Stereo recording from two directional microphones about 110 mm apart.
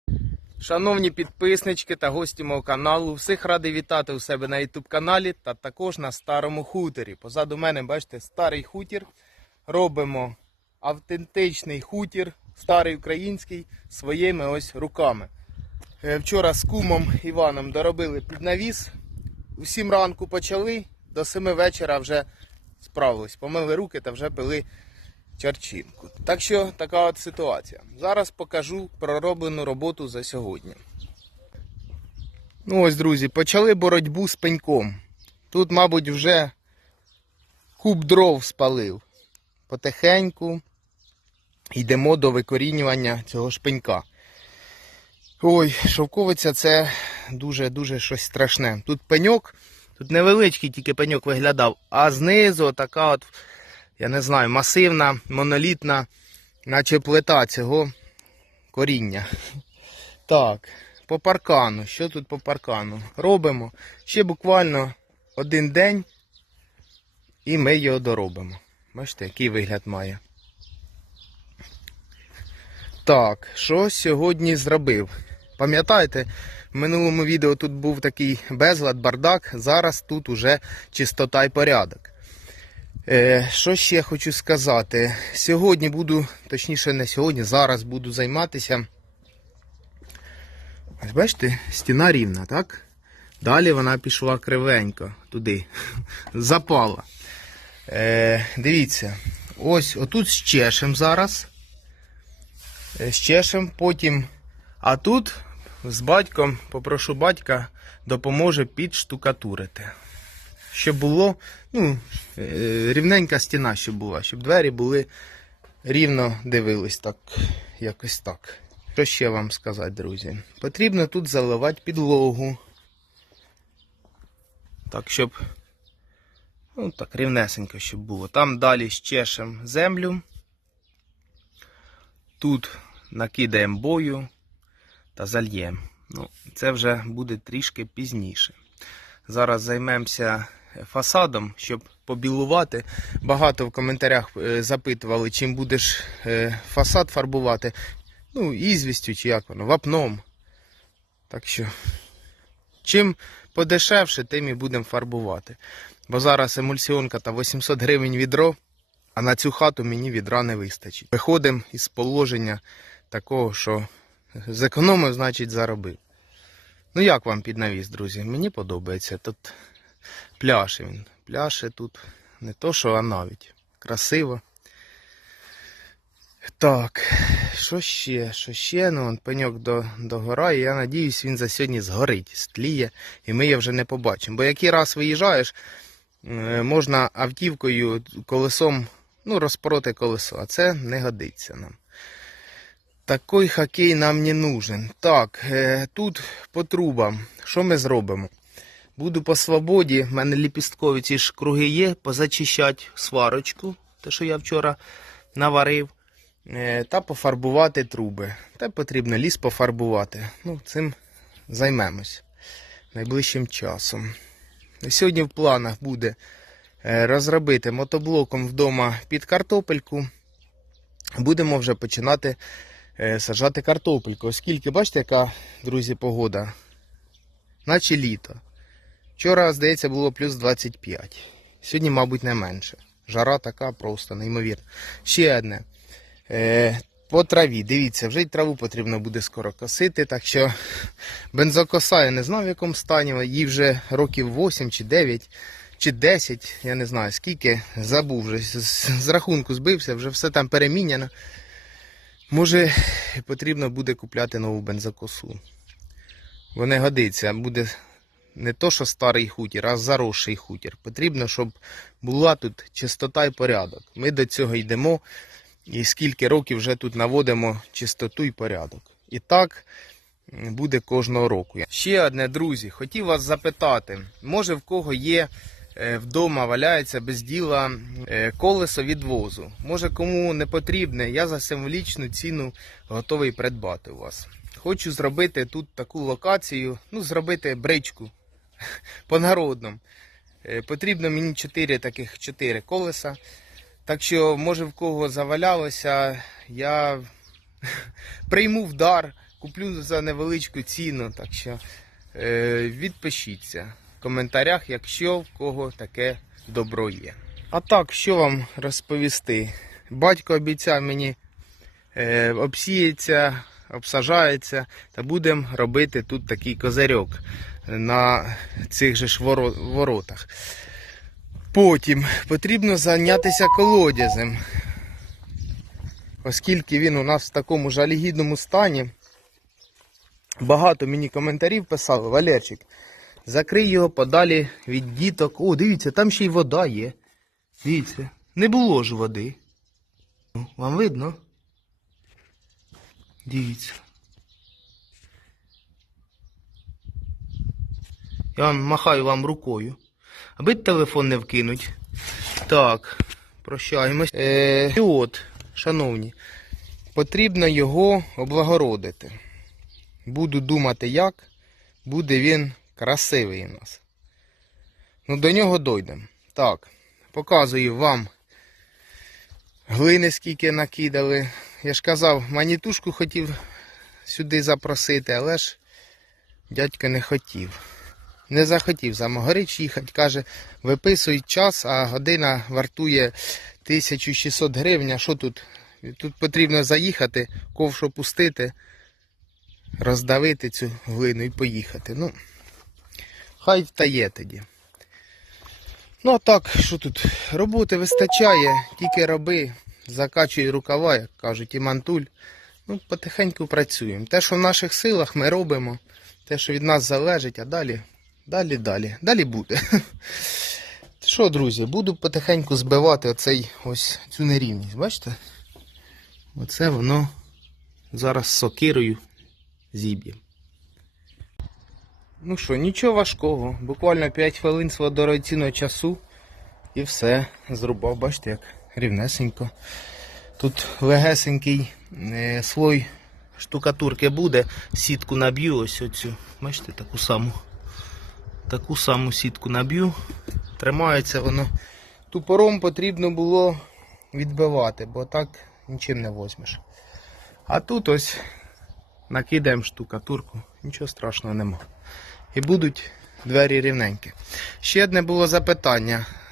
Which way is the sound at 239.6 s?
35° left (ahead or behind).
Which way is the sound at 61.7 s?
45° left (ahead or behind).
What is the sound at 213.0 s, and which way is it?
Speech, 25° left (ahead or behind).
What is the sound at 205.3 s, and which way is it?
Speech, 15° left (ahead or behind).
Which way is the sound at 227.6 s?
40° left (ahead or behind).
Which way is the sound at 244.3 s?
20° left (ahead or behind).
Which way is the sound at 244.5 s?
40° left (ahead or behind).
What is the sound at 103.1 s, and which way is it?
Speech, 20° left (ahead or behind).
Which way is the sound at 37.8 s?
20° left (ahead or behind).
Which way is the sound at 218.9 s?
15° left (ahead or behind).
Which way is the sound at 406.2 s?
45° left (ahead or behind).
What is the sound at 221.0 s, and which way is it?
Speech, 35° left (ahead or behind).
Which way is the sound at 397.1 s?
70° left (ahead or behind).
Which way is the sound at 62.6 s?
25° left (ahead or behind).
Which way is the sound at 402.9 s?
45° left (ahead or behind).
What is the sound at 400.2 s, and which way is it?
Speech, 15° left (ahead or behind).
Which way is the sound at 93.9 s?
20° left (ahead or behind).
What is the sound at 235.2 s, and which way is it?
Speech, 50° left (ahead or behind).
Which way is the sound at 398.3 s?
30° left (ahead or behind).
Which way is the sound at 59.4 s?
60° left (ahead or behind).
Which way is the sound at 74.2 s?
55° left (ahead or behind).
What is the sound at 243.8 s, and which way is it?
Speech, 50° left (ahead or behind).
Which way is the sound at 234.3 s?
25° left (ahead or behind).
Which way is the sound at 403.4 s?
35° left (ahead or behind).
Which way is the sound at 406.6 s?
30° left (ahead or behind).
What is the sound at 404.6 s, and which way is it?
Speech, 50° left (ahead or behind).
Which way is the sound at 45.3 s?
20° left (ahead or behind).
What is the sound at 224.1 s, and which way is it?
Speech, 55° left (ahead or behind).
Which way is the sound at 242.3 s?
65° left (ahead or behind).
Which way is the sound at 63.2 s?
45° left (ahead or behind).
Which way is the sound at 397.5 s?
55° left (ahead or behind).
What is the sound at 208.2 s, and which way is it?
Speech, 20° left (ahead or behind).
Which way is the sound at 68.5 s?
10° left (ahead or behind).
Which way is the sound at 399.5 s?
40° left (ahead or behind).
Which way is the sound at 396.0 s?
90° left.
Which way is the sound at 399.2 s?
50° left (ahead or behind).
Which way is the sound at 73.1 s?
55° left (ahead or behind).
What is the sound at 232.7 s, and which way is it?
Speech, 35° left (ahead or behind).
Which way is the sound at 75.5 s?
25° left (ahead or behind).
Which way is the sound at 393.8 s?
30° left (ahead or behind).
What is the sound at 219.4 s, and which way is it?
Speech, 30° left (ahead or behind).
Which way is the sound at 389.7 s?
10° left (ahead or behind).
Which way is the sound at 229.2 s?
30° left (ahead or behind).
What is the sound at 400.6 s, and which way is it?
Speech, 35° left (ahead or behind).